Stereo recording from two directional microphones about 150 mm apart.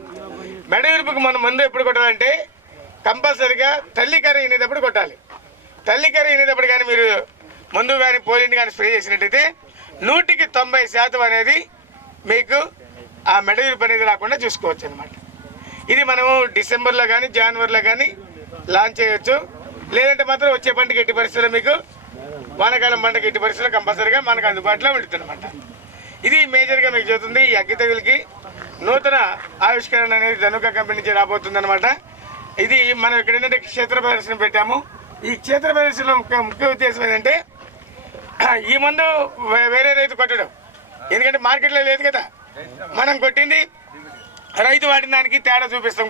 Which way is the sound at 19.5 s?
25° right (ahead or behind).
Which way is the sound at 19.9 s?
10° right (ahead or behind).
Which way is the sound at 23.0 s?
10° right (ahead or behind).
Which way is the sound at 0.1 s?
20° right (ahead or behind).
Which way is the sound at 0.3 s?
10° right (ahead or behind).